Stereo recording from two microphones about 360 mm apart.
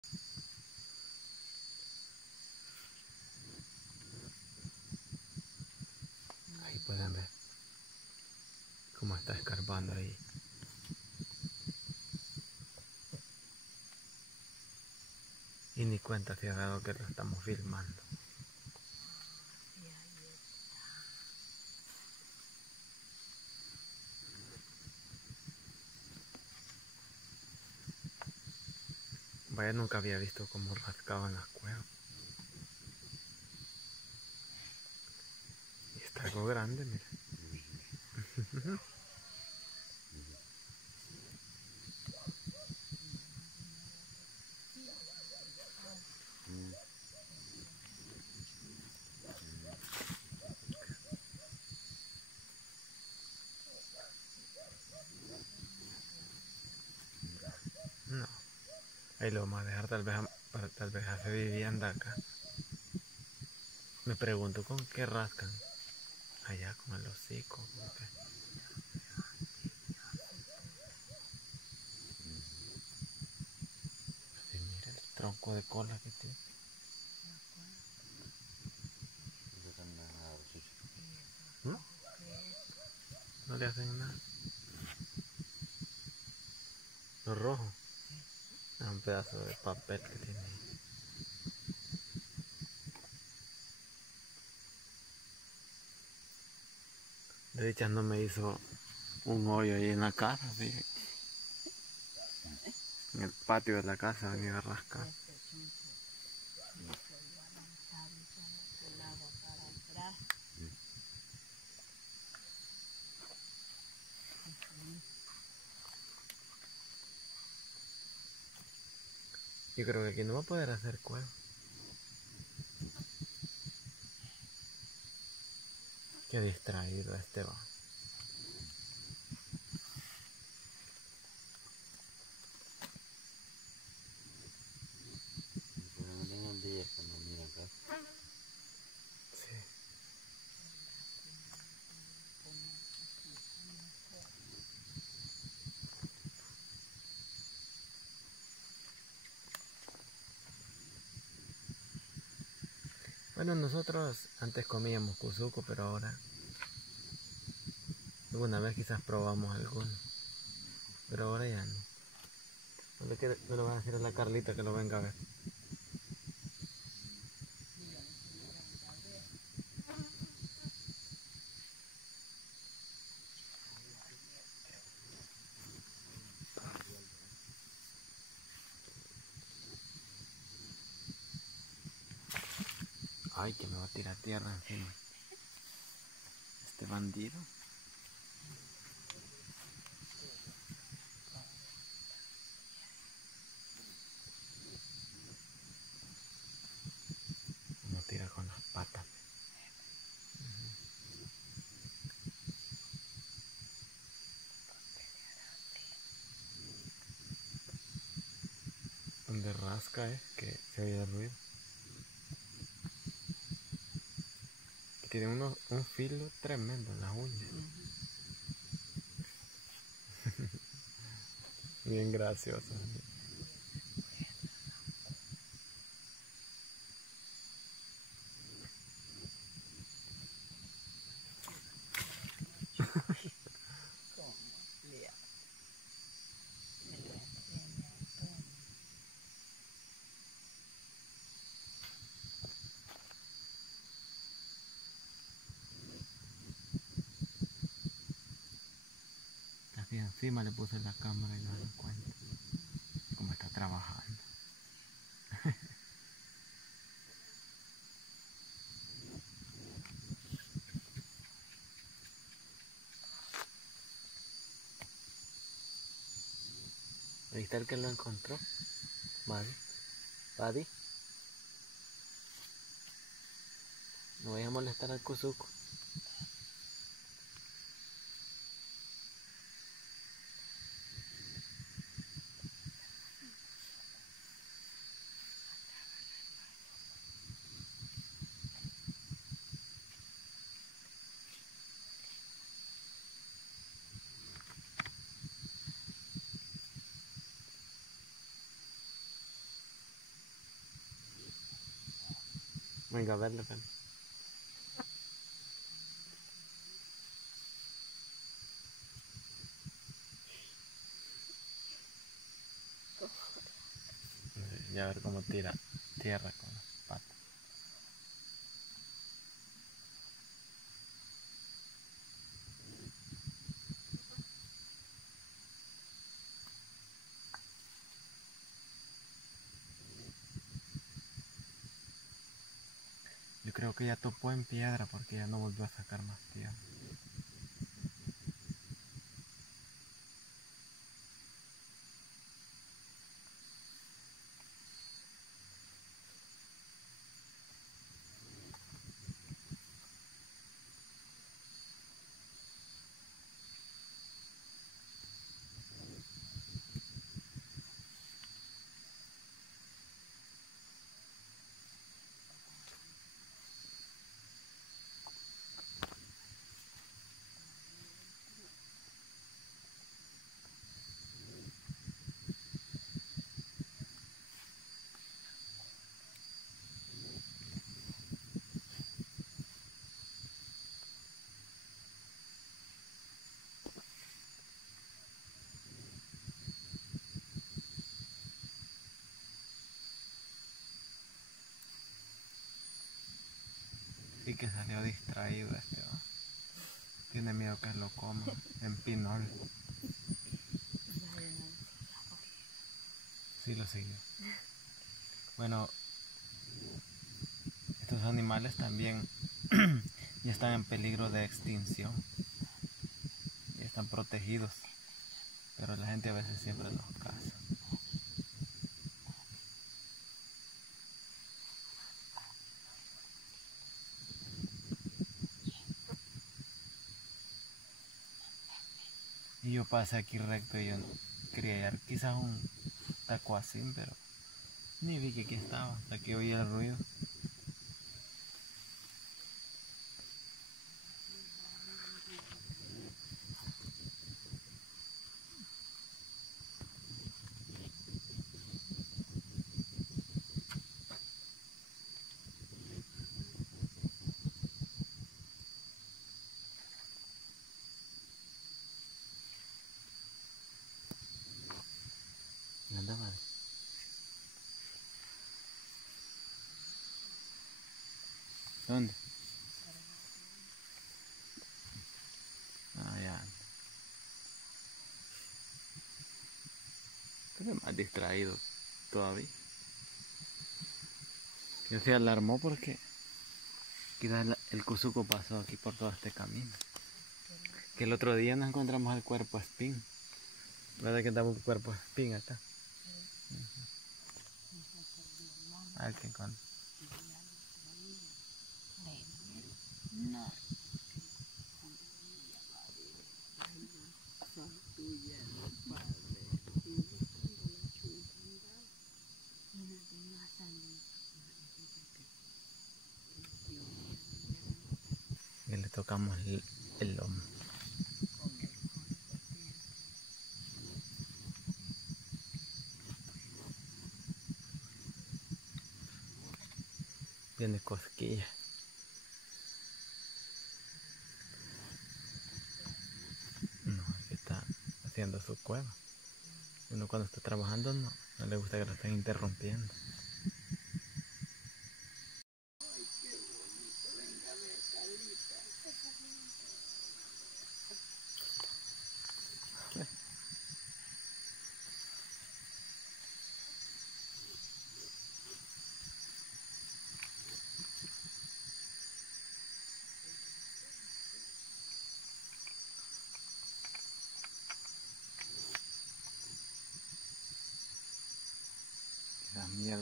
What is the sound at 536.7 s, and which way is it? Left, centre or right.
Speech, centre.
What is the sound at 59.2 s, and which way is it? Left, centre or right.
Speech, centre.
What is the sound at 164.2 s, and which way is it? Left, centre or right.
Speech, right.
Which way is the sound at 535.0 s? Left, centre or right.
Centre.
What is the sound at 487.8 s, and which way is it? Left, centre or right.
Speech, centre.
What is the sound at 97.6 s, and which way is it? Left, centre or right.
Speech, centre.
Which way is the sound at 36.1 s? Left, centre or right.
Centre.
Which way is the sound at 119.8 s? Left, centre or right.
Centre.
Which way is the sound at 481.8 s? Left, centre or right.
Centre.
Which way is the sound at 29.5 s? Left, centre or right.
Centre.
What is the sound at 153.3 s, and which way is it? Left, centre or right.
Speech, centre.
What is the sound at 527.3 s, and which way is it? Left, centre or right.
Speech, centre.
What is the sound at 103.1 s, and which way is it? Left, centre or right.
Speech, centre.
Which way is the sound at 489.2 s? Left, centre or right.
Right.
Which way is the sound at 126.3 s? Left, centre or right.
Centre.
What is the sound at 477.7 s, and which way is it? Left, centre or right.
Speech, centre.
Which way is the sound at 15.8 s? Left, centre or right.
Centre.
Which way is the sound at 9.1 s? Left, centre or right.
Centre.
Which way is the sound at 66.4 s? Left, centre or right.
Centre.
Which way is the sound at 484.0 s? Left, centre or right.
Centre.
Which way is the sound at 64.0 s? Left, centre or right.
Centre.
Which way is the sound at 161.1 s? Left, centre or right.
Centre.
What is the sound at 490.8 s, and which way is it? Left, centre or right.
Speech, centre.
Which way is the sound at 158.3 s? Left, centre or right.
Centre.